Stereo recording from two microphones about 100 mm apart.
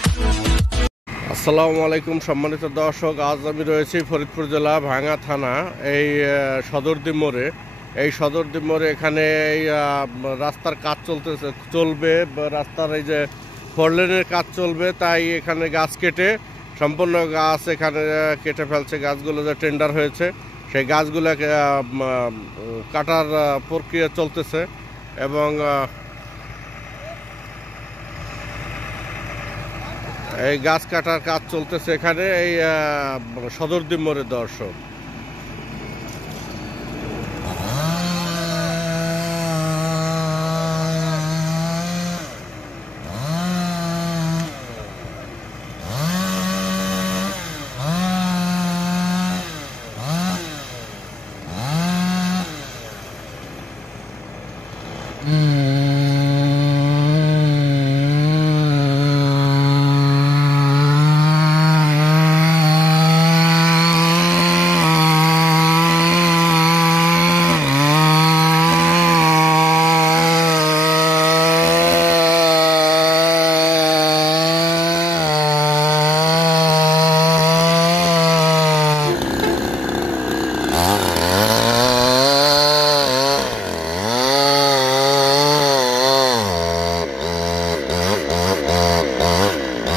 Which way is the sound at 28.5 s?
15° left (ahead or behind).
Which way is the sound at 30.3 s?
5° left (ahead or behind).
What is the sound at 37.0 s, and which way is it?
Chainsaw, 20° left (ahead or behind).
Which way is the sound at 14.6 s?
20° left (ahead or behind).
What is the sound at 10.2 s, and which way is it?
Speech, 15° left (ahead or behind).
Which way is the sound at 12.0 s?
25° left (ahead or behind).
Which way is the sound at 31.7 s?
10° right (ahead or behind).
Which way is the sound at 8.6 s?
10° right (ahead or behind).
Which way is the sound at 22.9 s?
Centre (ahead or behind).